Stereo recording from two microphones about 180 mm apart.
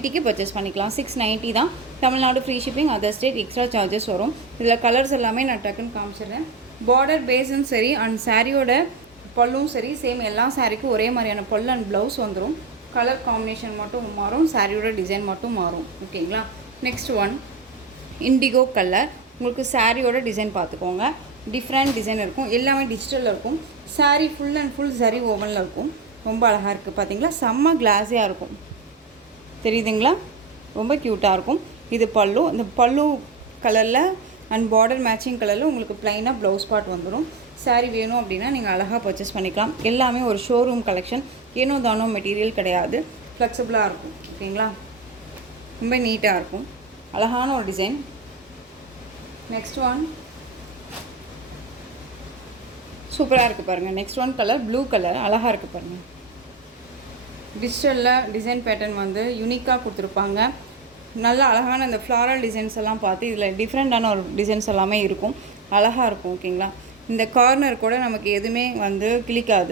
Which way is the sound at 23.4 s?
70° right (ahead or behind).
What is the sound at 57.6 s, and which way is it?
A woman's voice, 70° right (ahead or behind).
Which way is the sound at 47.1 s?
30° right (ahead or behind).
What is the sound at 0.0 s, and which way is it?
A woman's voice, 45° right (ahead or behind).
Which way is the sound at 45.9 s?
65° right (ahead or behind).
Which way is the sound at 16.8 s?
65° right (ahead or behind).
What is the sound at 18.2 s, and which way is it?
A woman's voice, 50° right (ahead or behind).